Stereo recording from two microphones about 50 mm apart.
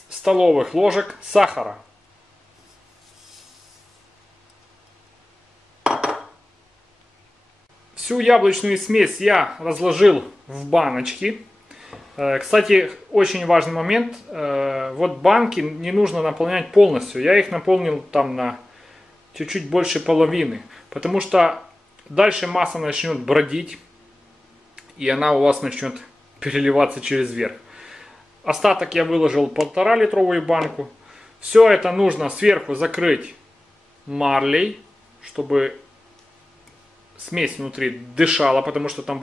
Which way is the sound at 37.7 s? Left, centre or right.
Centre.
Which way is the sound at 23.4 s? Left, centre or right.
Centre.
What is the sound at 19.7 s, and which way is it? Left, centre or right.
A man's voice, centre.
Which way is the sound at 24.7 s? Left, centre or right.
Centre.